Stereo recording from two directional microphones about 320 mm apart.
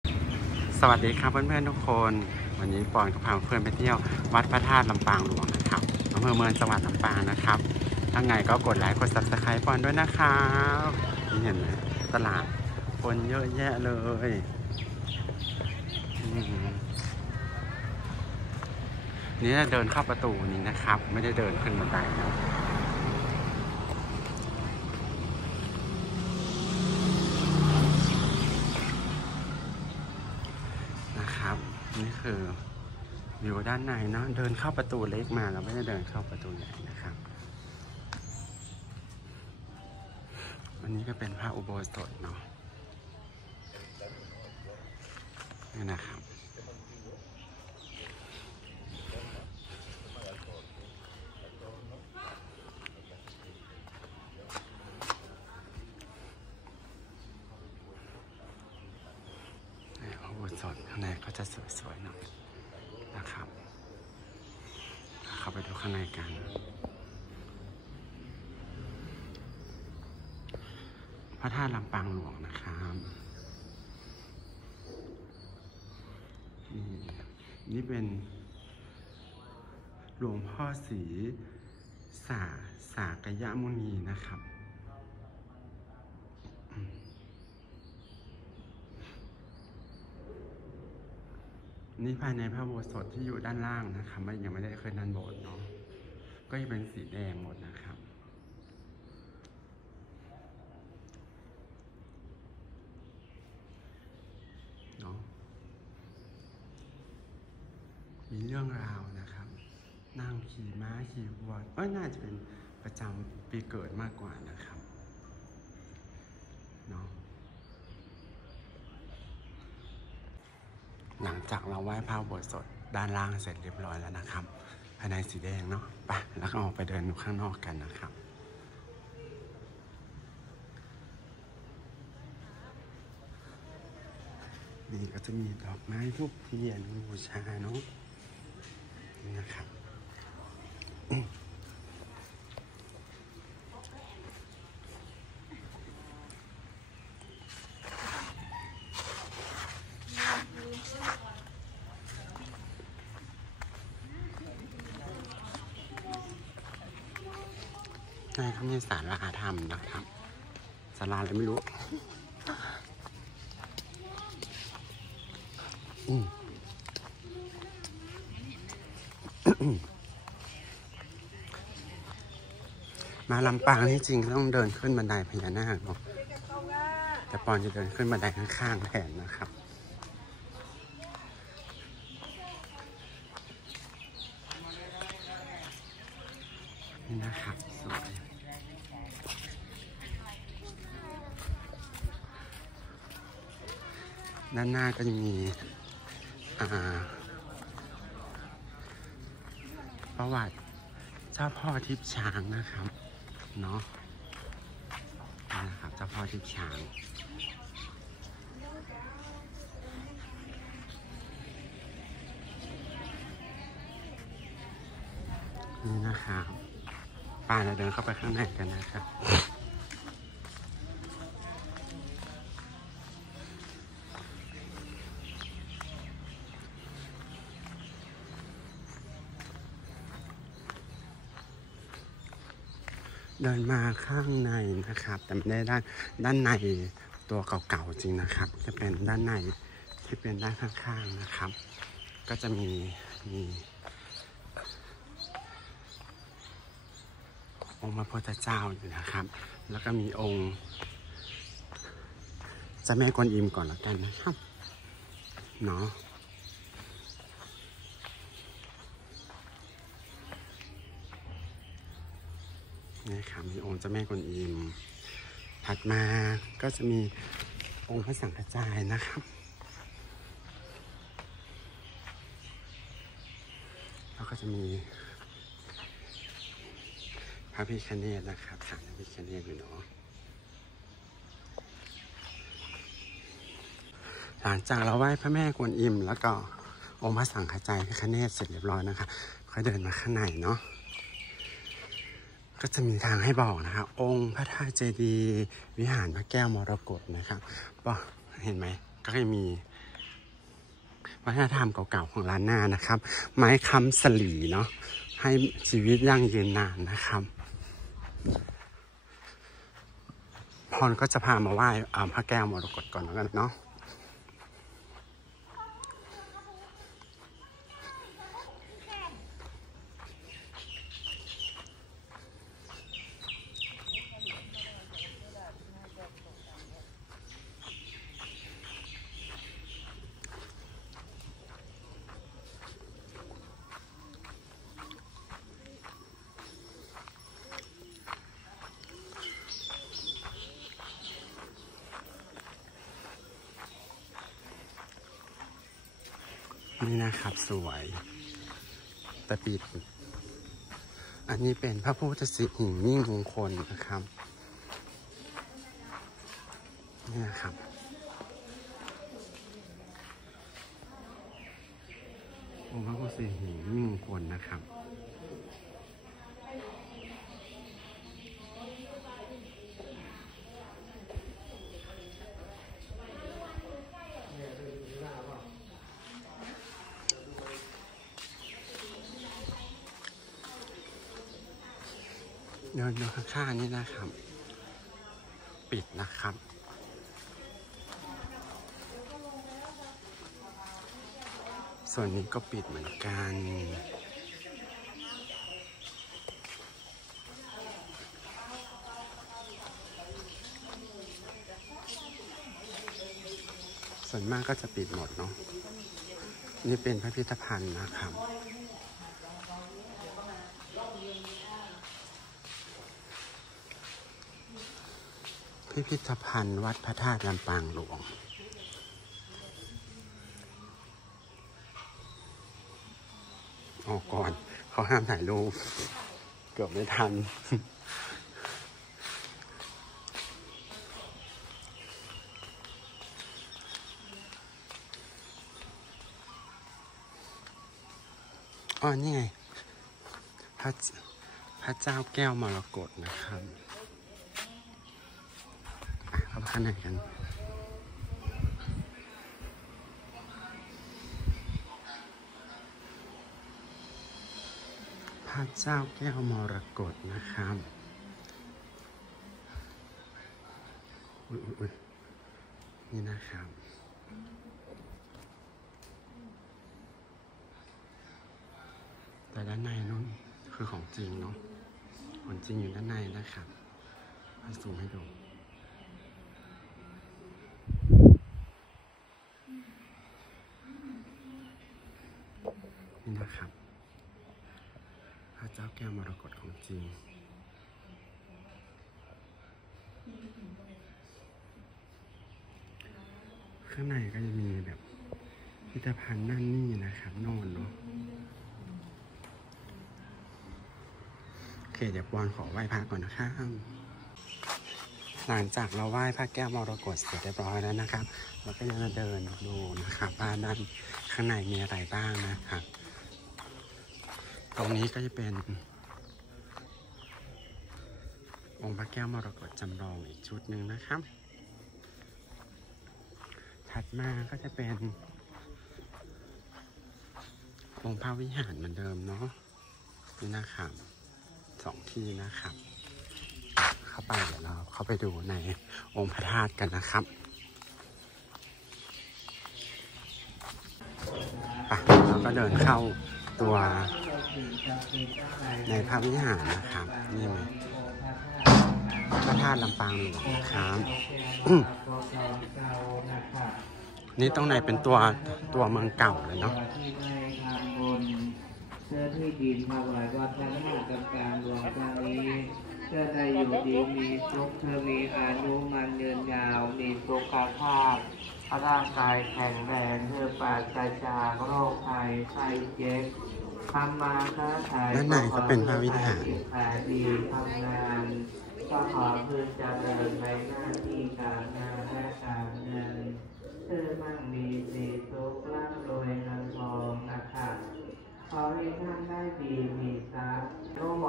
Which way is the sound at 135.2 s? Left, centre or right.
Centre.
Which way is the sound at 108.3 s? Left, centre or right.
Centre.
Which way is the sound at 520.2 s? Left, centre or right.
Centre.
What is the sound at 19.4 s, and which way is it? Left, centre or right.
Speech, centre.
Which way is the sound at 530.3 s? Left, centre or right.
Centre.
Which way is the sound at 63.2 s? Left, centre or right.
Centre.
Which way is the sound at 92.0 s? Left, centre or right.
Centre.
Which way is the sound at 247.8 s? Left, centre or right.
Centre.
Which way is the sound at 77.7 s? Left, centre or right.
Centre.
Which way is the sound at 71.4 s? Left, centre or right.
Centre.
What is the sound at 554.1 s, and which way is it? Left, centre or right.
Speech, centre.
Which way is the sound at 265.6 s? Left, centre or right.
Centre.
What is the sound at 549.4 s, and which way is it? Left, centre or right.
Speech, centre.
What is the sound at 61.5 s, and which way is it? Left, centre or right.
Speech, centre.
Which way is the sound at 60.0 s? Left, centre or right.
Centre.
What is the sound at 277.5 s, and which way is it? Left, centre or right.
Speech, centre.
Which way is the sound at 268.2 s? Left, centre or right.
Centre.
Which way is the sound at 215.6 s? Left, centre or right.
Centre.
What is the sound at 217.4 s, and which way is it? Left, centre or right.
Speech, centre.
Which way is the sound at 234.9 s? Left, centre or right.
Centre.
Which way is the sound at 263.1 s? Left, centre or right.
Centre.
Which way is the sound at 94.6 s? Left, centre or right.
Centre.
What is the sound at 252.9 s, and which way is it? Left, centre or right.
A man's voice, centre.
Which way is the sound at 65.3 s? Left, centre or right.
Centre.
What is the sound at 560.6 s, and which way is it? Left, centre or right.
Speech, left.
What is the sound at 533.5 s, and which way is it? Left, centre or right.
Speech, centre.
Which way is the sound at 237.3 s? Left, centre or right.
Centre.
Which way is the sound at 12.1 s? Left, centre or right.
Centre.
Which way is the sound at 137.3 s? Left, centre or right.
Centre.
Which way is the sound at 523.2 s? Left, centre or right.
Centre.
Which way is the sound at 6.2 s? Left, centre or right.
Centre.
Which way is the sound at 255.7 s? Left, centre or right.
Centre.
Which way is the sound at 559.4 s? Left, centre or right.
Left.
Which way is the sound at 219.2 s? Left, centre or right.
Centre.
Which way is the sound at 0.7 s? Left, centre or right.
Centre.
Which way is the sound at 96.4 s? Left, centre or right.
Centre.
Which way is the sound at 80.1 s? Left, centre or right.
Centre.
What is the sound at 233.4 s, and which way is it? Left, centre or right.
Speech, centre.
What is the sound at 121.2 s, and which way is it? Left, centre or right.
Speech, centre.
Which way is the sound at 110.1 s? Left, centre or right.
Centre.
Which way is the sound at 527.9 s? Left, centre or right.
Centre.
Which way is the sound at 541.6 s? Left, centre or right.
Centre.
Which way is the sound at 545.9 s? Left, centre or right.
Centre.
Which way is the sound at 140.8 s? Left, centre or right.
Centre.